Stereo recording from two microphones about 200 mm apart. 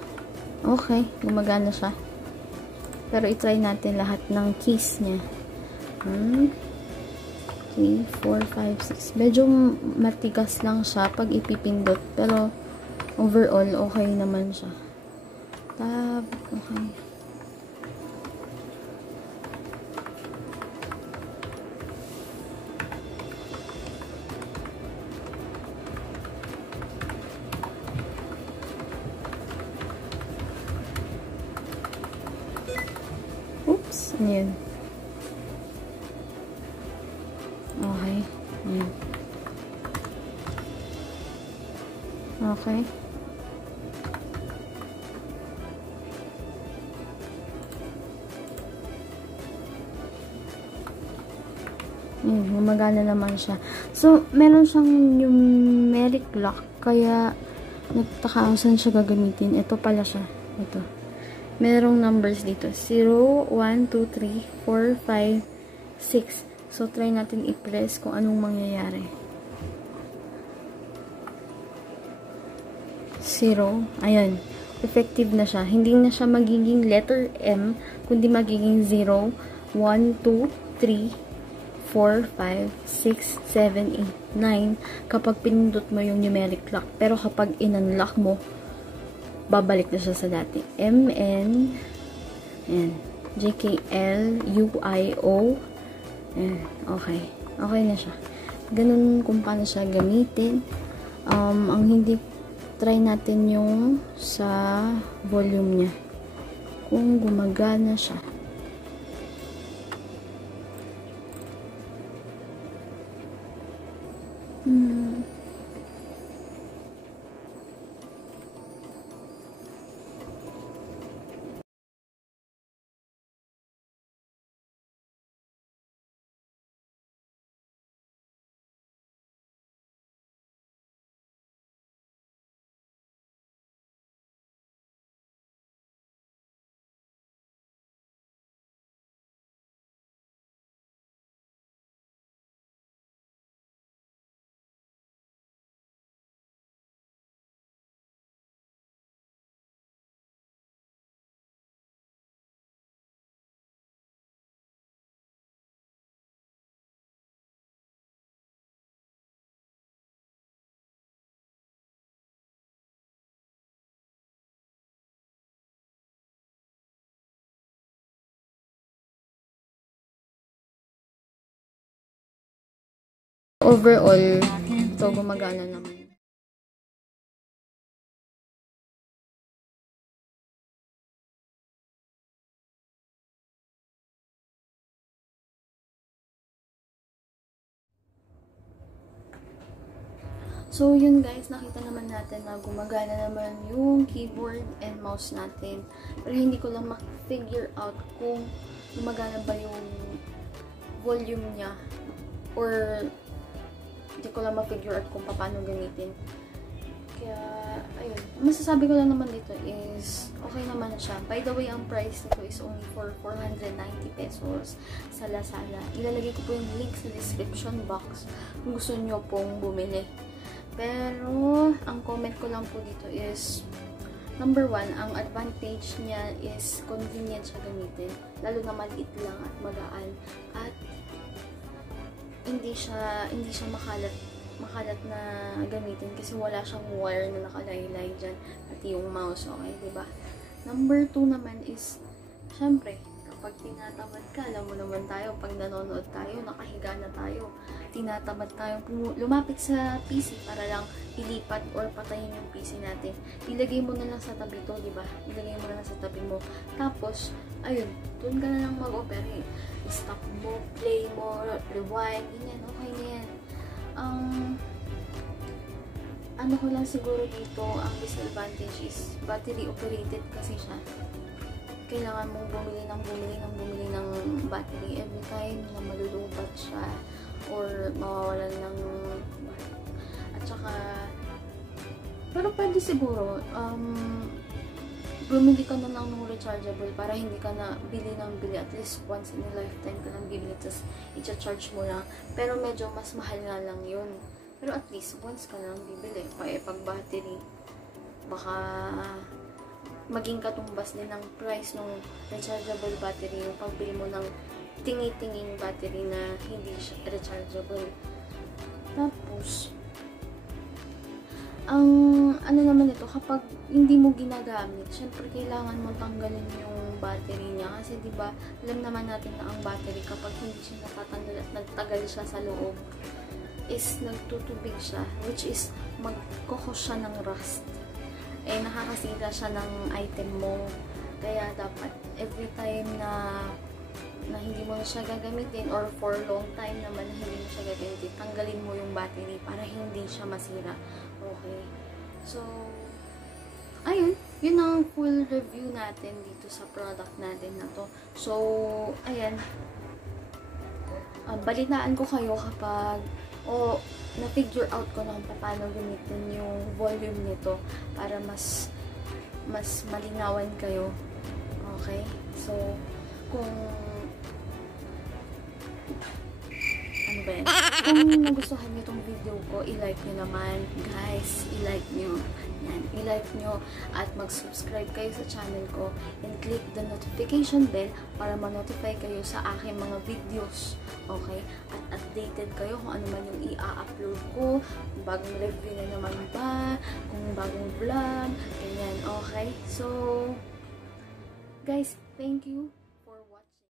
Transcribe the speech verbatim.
Okay, gumagana siya. Pero i-try natin lahat ng keys niya. Hmm. three, four, five, six. Medyo matigas lang siya pag ipipindot. Pero overall, okay naman siya. Tab. Okay. Ayan. Okay. Ayan. Okay. Ayan. Gumagana naman siya. So, meron siyang numeric lock. Kaya, nagtaka saan siya gagamitin. Ito pala siya. Ito. Merong numbers dito. zero, one, two, three, four, five, six. So, try natin i-press kung anong mangyayari. zero. Ayan. Effective na siya. Hindi na siya magiging letter M, kundi magiging zero, one, two, three, four, five, six, seven, eight, nine kapag pinindot mo yung numeric lock. Pero kapag in-unlock mo, babalik na siya sa dati. M, N, and J, K, L, U, I, O, and okay. Okay na siya. Ganun kung paano siya gamitin. Um, ang hindi, try natin yung sa volume niya. Kung gumagana siya. Hmm. Overall, ito gumagana naman. So, yun guys, nakita naman natin na gumagana naman yung keyboard and mouse natin. Pero hindi ko lang ma-figure out kung gumagana ba yung volume niya. Or, hindi ko lang ma-figure out kung paano gamitin. Kaya, ayun. Masasabi ko lang naman dito is, okay naman siya. By the way, ang price nito is only for four hundred ninety pesos sa Lazada. Ilalagay ko po yung link sa description box kung gusto nyo pong bumili. Pero, ang comment ko lang po dito is, number one, ang advantage niya is convenient siya gamitin. Lalo na maliit lang at magaan. At, hindi siya, hindi siya makalat makalat na gamitin kasi wala siyang wire na nakalaylay dyan at yung mouse, okay, diba? Number two naman is, syempre, kapag tinatamad ka, alam mo naman tayo, pag nanonood tayo, nakahiga na tayo, tinatamad tayo lumapit sa P C para lang ilipat or patayin yung P C natin. Ilagay mo na lang sa tabi to, diba? Ilagay mo na lang sa tabi mo. Tapos, ayun, doon ka na lang mag-operate. Stop mo, play mo, rewind, ganyan, okay na yan. Ang um, ano ko lang siguro dito, ang disadvantage is battery operated kasi siya. Kailangan mong bumili ng bumili ng bumili ng battery every time na malulubat siya or mawawalan ng at saka pero pwede siguro um, bumili ka na lang ng rechargeable para hindi ka na bili ng bili. At least once in a lifetime ka lang bibili, tapos i-charge mo lang. Pero medyo mas mahal nga lang yun. Pero at least once ka lang bibili. Pa eh, pag battery, baka maging katumbas din ng price ng rechargeable battery yung pagbili mo ng tingi-tinging battery na hindi rechargeable. Tapos, ang ano naman ito, kapag hindi mo ginagamit, syempre kailangan mo tanggalin yung battery niya kasi diba, alam naman natin na ang battery kapag hindi siya natatanggal at nagtagal siya sa loob is nagtutubig siya, which is magkokos siya ng rust. Eh, nakakasira siya ng item mo. Kaya dapat every time na na hindi mo na siya gagamitin or for long time naman na hindi mo siya gagamitin, tanggalin mo yung battery para hindi siya masira. Okay. So, ayun. Yun ang full review natin dito sa product natin na to. So, ayan. Uh, balitaan ko kayo kapag o na-figure out ko na kung paano gamitin yung volume nito para mas mas malinawan kayo. Okay? So, kung ano ba yan? Kung nagustuhan nyo itong video ko, i-like nyo naman. Guys, i-like nyo. Yan, i-like nyo at mag-subscribe kayo sa channel ko and click the notification bell para ma-notify kayo sa aking mga videos. Okay? At updated kayo kung ano man yung i-upload ko, bagong review na naman ba, kung bagong vlog, ganyan. Okay? So, guys, thank you.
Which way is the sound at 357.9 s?
Centre (ahead or behind).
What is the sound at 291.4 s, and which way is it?
A woman's voice, centre (ahead or behind).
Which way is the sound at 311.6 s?
Centre (ahead or behind).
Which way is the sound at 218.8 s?
Centre (ahead or behind).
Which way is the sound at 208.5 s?
Centre (ahead or behind).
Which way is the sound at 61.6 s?
Centre (ahead or behind).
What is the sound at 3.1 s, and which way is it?
A woman's voice, 15° left (ahead or behind).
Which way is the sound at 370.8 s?
Centre (ahead or behind).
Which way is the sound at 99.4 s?
20° left (ahead or behind).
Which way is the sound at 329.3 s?
Centre (ahead or behind).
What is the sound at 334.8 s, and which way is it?
A woman's voice, centre (ahead or behind).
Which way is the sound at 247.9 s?
Centre (ahead or behind).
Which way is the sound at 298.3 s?
Centre (ahead or behind).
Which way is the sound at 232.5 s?
Centre (ahead or behind).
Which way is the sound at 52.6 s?
15° left (ahead or behind).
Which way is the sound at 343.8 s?
Centre (ahead or behind).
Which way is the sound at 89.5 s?
10° left (ahead or behind).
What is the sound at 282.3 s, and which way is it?
Music, centre (ahead or behind).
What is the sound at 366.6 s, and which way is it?
Cricket, centre (ahead or behind).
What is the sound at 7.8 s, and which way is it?
A woman's voice, 20° left (ahead or behind).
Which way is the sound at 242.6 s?
Centre (ahead or behind).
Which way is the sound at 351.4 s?
Centre (ahead or behind).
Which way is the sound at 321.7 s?
Centre (ahead or behind).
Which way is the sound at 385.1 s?
Centre (ahead or behind).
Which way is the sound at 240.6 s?
Centre (ahead or behind).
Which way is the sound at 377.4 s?
Centre (ahead or behind).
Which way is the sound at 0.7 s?
15° left (ahead or behind).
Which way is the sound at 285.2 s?
Centre (ahead or behind).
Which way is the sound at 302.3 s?
Centre (ahead or behind).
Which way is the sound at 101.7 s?
15° left (ahead or behind).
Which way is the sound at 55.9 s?
10° left (ahead or behind).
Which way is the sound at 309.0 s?
Centre (ahead or behind).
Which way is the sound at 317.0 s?
Centre (ahead or behind).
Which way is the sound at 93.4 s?
5° left (ahead or behind).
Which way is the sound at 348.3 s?
Centre (ahead or behind).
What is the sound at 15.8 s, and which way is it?
A woman's voice, 15° left (ahead or behind).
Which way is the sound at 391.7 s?
Centre (ahead or behind).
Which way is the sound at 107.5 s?
15° left (ahead or behind).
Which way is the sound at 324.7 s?
Centre (ahead or behind).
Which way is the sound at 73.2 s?
15° left (ahead or behind).